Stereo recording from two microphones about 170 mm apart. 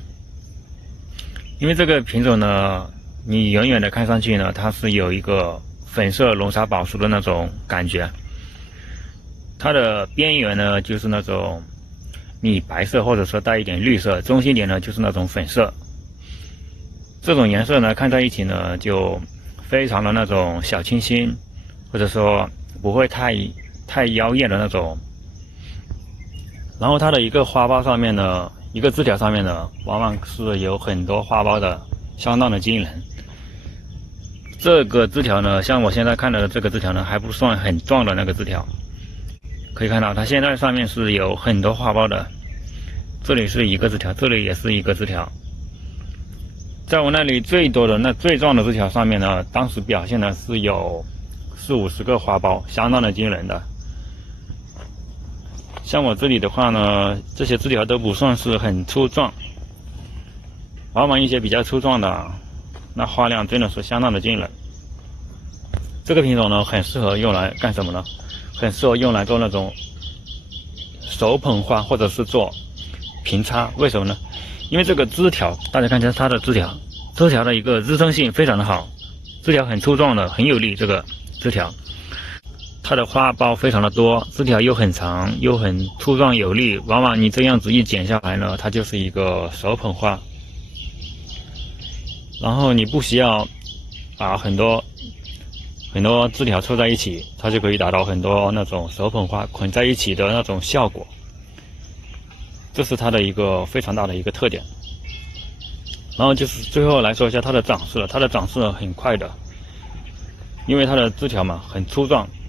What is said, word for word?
因为这个品种呢，你远远的看上去呢，它是有一个粉色龙沙宝树的那种感觉，它的边缘呢就是那种米白色或者说带一点绿色，中心点呢就是那种粉色。这种颜色呢看在一起呢就非常的那种小清新，或者说不会太太妖艳的那种。然后它的一个花苞上面呢，一个枝条上面呢，往往是有很多花苞的，相当的惊人。这个枝条呢，像我现在看到的这个枝条呢，还不算很壮的那个枝条。可以看到它现在上面是有很多花苞的，这里是一个枝条，这里也是一个枝条。在我那里最多的那最壮的枝条上面呢，当时表现的是有四五十个花苞，相当的惊人的。像我这里的话呢，这些枝条都不算是很粗壮，往往一些比较粗壮的，那花量真的是相当的惊人。这个品种呢，很适合用来干什么呢？很适合用来做那种手捧花，或者是做平插。为什么呢？因为这个枝条，大家看一下它的枝条，枝条的一个支撑性非常的好，枝条很粗壮的，很有力。这个枝条，它的花苞非常的多，枝条又很长，又很粗壮有力。往往你这样子一剪下来呢，它就是一个手捧花。然后你不需要把很多很多枝条凑在一起，它就可以达到很多那种手捧花捆在一起的那种效果。这是它的一个非常大的一个特点。然后就是最后来说一下它的长势了，它的长势很快的，因为它的枝条嘛很粗壮，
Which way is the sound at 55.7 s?
10° right (ahead or behind).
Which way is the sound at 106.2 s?
Centre (ahead or behind).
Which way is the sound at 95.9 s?
Centre (ahead or behind).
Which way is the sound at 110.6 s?
5° right (ahead or behind).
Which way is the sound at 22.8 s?
10° right (ahead or behind).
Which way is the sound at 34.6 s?
5° right (ahead or behind).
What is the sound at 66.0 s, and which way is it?
Speech, 5° right (ahead or behind).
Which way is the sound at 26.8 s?
10° right (ahead or behind).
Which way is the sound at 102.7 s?
Centre (ahead or behind).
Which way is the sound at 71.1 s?
Centre (ahead or behind).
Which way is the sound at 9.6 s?
5° right (ahead or behind).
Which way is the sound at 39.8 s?
Centre (ahead or behind).